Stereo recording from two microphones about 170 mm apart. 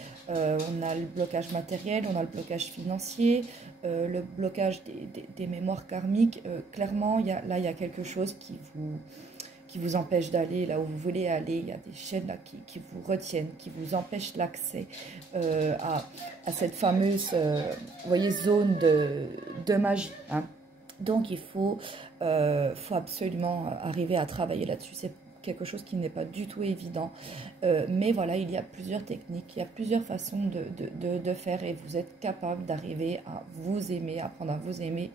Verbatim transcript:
Euh, on a le blocage matériel, on a le blocage financier, euh, le blocage des, des, des mémoires karmiques. Euh, clairement, y a, là, il y a quelque chose qui vous, qui vous empêche d'aller là où vous voulez aller. Il y a des chaînes là qui, qui vous retiennent, qui vous empêchent l'accès euh, à, à cette fameuse euh, vous voyez, zone de, de magie. Hein. Donc, il faut, euh, faut absolument arriver à travailler là-dessus. C'est quelque chose qui n'est pas du tout évident. Euh, mais voilà, il y a plusieurs techniques, il y a plusieurs façons de, de, de, de faire et vous êtes capable d'arriver à vous aimer, apprendre à vous aimer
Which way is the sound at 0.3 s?
45° right (ahead or behind).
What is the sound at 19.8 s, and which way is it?
A woman's voice, 5° right (ahead or behind).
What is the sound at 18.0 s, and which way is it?
Speech, 25° right (ahead or behind).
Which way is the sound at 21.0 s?
30° right (ahead or behind).